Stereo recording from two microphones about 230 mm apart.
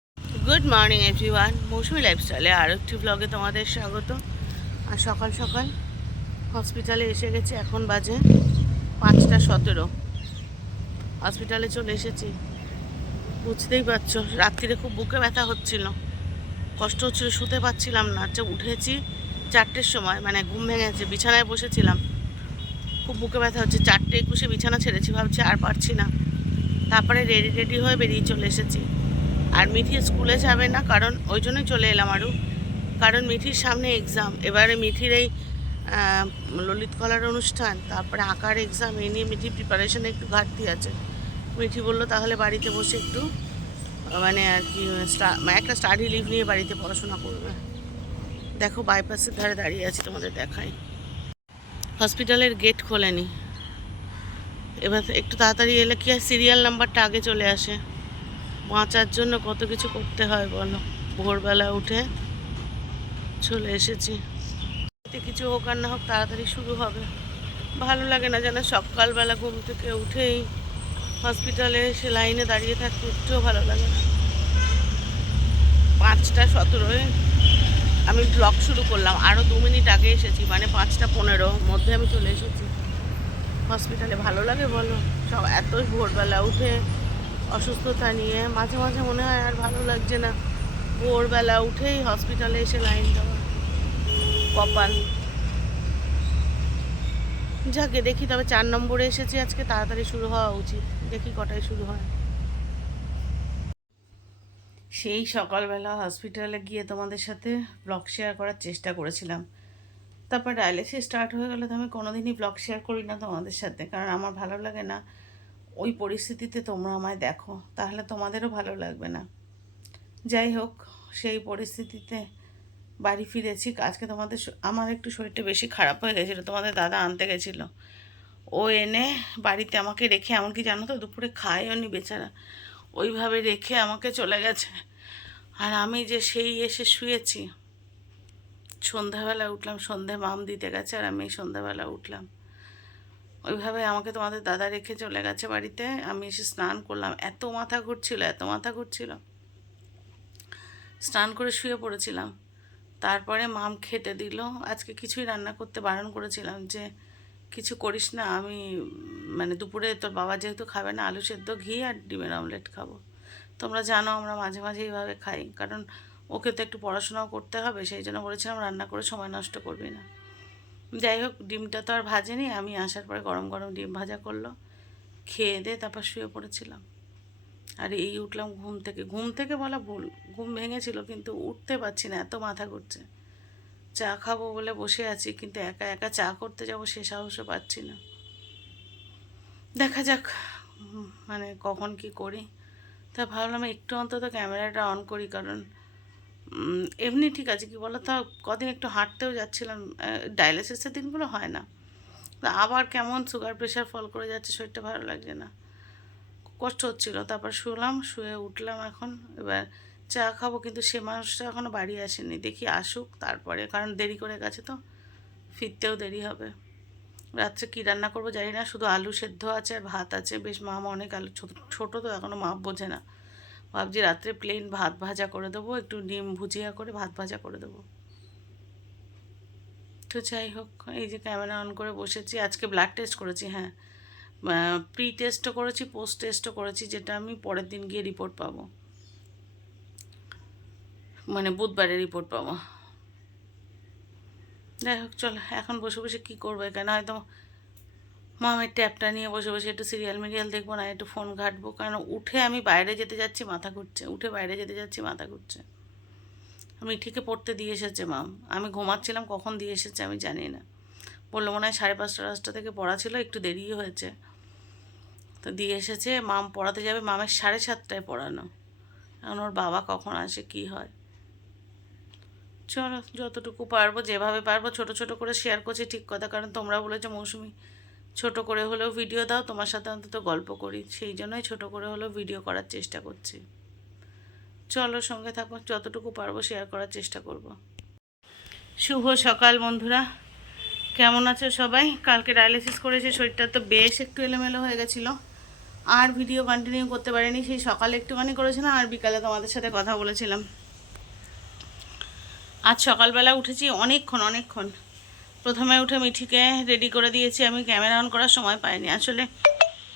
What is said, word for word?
Good morning everyone, মৌসুমি লাইফস্টাইলে আরও একটি ব্লগে তোমাদের স্বাগত। আর সকাল সকাল হসপিটালে এসে গেছি, এখন বাজে পাঁচটা সতেরো। হসপিটালে চলে এসেছি, বুঝতেই পারছো রাত্রিরে খুব বুকে ব্যথা হচ্ছিল, কষ্ট হচ্ছিল, শুতে পারছিলাম না। আচ্ছা উঠেছি চারটের সময়, মানে ঘুম ভেঙেছে, বিছানায় বসেছিলাম, খুব বুকে ব্যথা হচ্ছে। চারটে একুশে বিছানা ছেড়েছি, ভাবছি আর পারছি না। তারপরে রেডি রেডি হয়ে বেরিয়ে চলে এসেছি। আর মিঠি স্কুলে যাবে না, কারণ ওই জন্যই চলে এলাম আরও, কারণ মিঠির সামনে এক্সাম। এবারে মিঠির এই ললিত কলার অনুষ্ঠান, তারপরে আঁকার এক্সাম, এই নিয়ে মিঠির প্রিপারেশনে একটু ঘাটতি আছে। মিঠি বললো তাহলে বাড়িতে বসে একটু মানে আর কি একটা স্টাডি লিভ নিয়ে বাড়িতে পড়াশোনা করবে। দেখো বাইপাসের ধারে দাঁড়িয়ে আছি, তোমাদের দেখাই। হসপিটালের গেট খোলেনি, এবার একটু তাড়াতাড়ি এলে কি আর সিরিয়াল নাম্বারটা আগে চলে আসে। বাঁচার জন্য কত কিছু করতে হয় বলো। ভোরবেলা উঠে চলে এসেছি। কিছু হোক আর না হোক তাড়াতাড়ি শুরু হবে। ভালো লাগে না যেন সকালবেলা ঘুম থেকে উঠেই হসপিটালে সে লাইনে দাঁড়িয়ে থাকতে, একটুও ভালো লাগে না। পাঁচটা সতেরোয় আমি ব্লগ শুরু করলাম, আরও দু মিনিট আগে এসেছি, মানে পাঁচটা পনেরো মধ্যে আমি চলে এসেছি হসপিটালে। ভালো লাগে বলো, সব এত ভোরবেলা উঠে অসুস্থতা নিয়ে মাঝে মাঝে মনে হয় আর ভালো লাগছে না। ভোরবেলা উঠেই হসপিটালে এসে লাইন দেওয়া কপাল। যাকে দেখি, তবে চার নম্বরে এসেছি আজকে, তাড়াতাড়ি শুরু হওয়া উচিত। দেখি কটায় শুরু হয়। সেই সকালবেলা হসপিটালে গিয়ে তোমাদের সাথে ব্লগ শেয়ার করার চেষ্টা করেছিলাম, তারপর ডায়ালিসিস স্টার্ট হয়ে গেলে তো আমি কোনোদিনই ব্লগ শেয়ার করি না তোমাদের সাথে, কারণ আমার ভালো লাগে না ওই পরিস্থিতিতে তোমরা আমায় দেখো, তাহলে তোমাদেরও ভালো লাগবে না। যাই হোক, সেই পরিস্থিতিতে বাড়ি ফিরেছি। আজকে তোমাদের আমার একটু শরীরটা বেশি খারাপ হয়ে গেছিলো, তোমাদের দাদা আনতে গেছিলো, ও এনে বাড়িতে আমাকে রেখে, এমনকি জানো তো দুপুরে খায়ও নি বেচারা, ওইভাবে রেখে আমাকে চলে গেছে। আর আমি যে সেই এসে শুয়েছি, সন্ধ্যাবেলা উঠলাম, সন্ধে মাম দিতে গেছে আর আমি সন্ধ্যাবেলা উঠলাম। ওইভাবে আমাকে তোমাদের দাদা রেখে চলে গেছে বাড়িতে। আমি এসে স্নান করলাম, এত মাথা ঘুরছিল, এত মাথা ঘুরছিল, স্নান করে শুয়ে পড়েছিলাম। তারপরে মাম খেতে দিল। আজকে কিছুই রান্না করতে বারণ করেছিলাম, যে কিছু করিস না, আমি মানে দুপুরে তোর বাবা যেহেতু খাবে না, আলু সেদ্ধ ঘি আর ডিমের অমলেট খাবো। তোমরা জানো আমরা মাঝে মাঝে এইভাবে খাই, কারণ ওকে তো একটু পড়াশোনাও করতে হবে, সেই জন্য বলেছিলাম রান্না করে সময় নষ্ট করবি না। যাই হোক, ডিমটা তো আর ভাজেনি, আমি আসার পরে গরম গরম ডিম ভাজা করলো, খেয়ে দিয়ে তারপর শুয়ে পড়েছিলাম। আর এই উঠলাম ঘুম থেকে, ঘুম থেকে বলা ভুল, ঘুম ভেঙেছিল কিন্তু উঠতে পারছি না, এত মাথা ঘুরছে। চা খাবো বলে বসে আছি, কিন্তু একা একা চা করতে যাবো সে সাহসও পাচ্ছি না। দেখা যাক মানে কখন কি করি। তা ভাবলাম একটু অন্তত ক্যামেরাটা অন করি, কারণ এমনি ঠিক আছে কি বলো তো, কদিন একটু হাঁটতেও যাচ্ছিলাম, ডায়ালিসিসের দিনগুলো হয় না, আবার কেমন সুগার প্রেশার ফল করে যাচ্ছে, শরীরটা ভালো লাগছে না, কষ্ট হচ্ছিলো। তারপর শুলাম, শুয়ে উঠলাম এখন, এবার চা খাবো, কিন্তু সে মানুষটা এখনও বাড়ি আসেনি, দেখি আসুক তারপরে, কারণ দেরি করে গেছে তো ফিরতেও দেরি হবে। রাত্রে কী রান্না করবো জানি না, শুধু আলু সেদ্ধ আছে আর ভাত আছে, বেশ মামা অনেক আলু, ছোটো ছোটো তো এখনও মাপ বোঝে না, ভাবছি রাত্রে প্লেন ভাত ভাজা করে দেবো, একটু ডিম ভুজিয়া করে ভাত ভাজা করে দেবো। তো যাই হোক, এই যে ক্যামেরা অন করে বসেছি। আজকে ব্লাড টেস্ট করেছি, হ্যাঁ প্রি টেস্টও করেছি, পোস্ট টেস্টও করেছি, যেটা আমি পরের দিন গিয়ে রিপোর্ট পাবো, মানে বুধবারে রিপোর্ট পাবো। যাই হোক চল, এখন বসে বসে কী করবো এখানে, হয়তো মামের ট্যাপটা নিয়ে বসে বসে একটু সিরিয়াল মিরিয়াল দেখবো, না একটু ফোন ঘাঁটবো, কারণ উঠে আমি বাইরে যেতে যাচ্ছি মাথা ঘুরছে, উঠে বাইরে যেতে যাচ্ছি মাথা ঘুরছে। আমি ঠিকই পড়তে দিয়ে এসেছে মাম, আমি ঘুমাচ্ছিলাম, কখন দিয়ে এসেছে আমি জানি না, বললো মনে হয় সাড়ে পাঁচটা রাস্তা থেকে পড়া ছিল, একটু দেরিও হয়েছে, তো দিয়ে এসেছে। মাম পড়াতে যাবে, মামের সাড়ে সাতটায় পড়ানো, এখন ওর বাবা কখন আসে কী হয়। চলো যতটুকু পারবো, যেভাবে পারবো ছোট ছোট করে শেয়ার করছি, ঠিক কথা, কারণ তোমরা বলেছো মৌসুমি ছোট করে হলেও ভিডিও দাও, তোমার সাথে অন্তত গল্প করি, সেই জন্যই ছোট করে হলেও ভিডিও করার চেষ্টা করছি। চলো সঙ্গে থাকো, যতটুকু পারবো শেয়ার করার চেষ্টা করব। শুভ সকাল বন্ধুরা, কেমন আছো সবাই? কালকে ডায়ালিসিস করেছে, শরীরটা তো বেশ একটু এলোমেলো হয়ে গেছিলো, আর ভিডিও কন্টিনিউ করতে পারিনি, সেই সকালে একটুখানি করেছিলাম, আর বিকালে তোমাদের সাথে কথা বলেছিলাম। আজ সকালবেলা উঠেছি অনেকক্ষণ অনেকক্ষণ প্রথমে উঠে মিঠিকে রেডি করে দিয়েছি, আমি ক্যামেরা অন করার সময় পাইনি, আসলে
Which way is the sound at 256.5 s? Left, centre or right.
Centre.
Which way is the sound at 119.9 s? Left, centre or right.
Centre.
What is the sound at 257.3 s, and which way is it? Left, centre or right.
Speech, centre.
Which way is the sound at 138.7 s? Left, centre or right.
Centre.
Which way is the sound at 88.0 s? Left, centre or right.
Centre.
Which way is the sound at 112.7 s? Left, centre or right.
Right.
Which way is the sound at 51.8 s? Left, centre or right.
Centre.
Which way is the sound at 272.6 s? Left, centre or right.
Centre.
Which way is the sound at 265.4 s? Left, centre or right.
Centre.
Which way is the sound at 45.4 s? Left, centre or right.
Centre.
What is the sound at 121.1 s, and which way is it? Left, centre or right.
Speech, centre.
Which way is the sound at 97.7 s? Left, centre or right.
Centre.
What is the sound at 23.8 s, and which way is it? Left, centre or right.
Vehicle, centre.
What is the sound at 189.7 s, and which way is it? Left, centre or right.
A woman's voice, centre.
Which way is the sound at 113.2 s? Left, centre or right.
Centre.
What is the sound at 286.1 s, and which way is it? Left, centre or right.
A woman's voice, centre.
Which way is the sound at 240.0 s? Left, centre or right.
Centre.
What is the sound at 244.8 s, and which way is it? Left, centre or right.
Speech, centre.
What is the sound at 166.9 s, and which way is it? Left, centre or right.
Speech, centre.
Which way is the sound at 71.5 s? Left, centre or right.
Centre.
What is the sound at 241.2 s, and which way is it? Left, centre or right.
Speech, centre.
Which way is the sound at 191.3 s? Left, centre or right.
Centre.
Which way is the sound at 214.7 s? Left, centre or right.
Centre.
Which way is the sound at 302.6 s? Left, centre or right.
Centre.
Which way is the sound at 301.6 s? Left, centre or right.
Centre.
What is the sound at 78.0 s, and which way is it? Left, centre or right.
Speech, centre.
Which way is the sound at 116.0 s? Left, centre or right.
Centre.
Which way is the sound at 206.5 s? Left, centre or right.
Centre.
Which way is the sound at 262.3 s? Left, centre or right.
Centre.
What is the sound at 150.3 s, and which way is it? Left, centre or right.
Speech, centre.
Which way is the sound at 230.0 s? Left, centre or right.
Centre.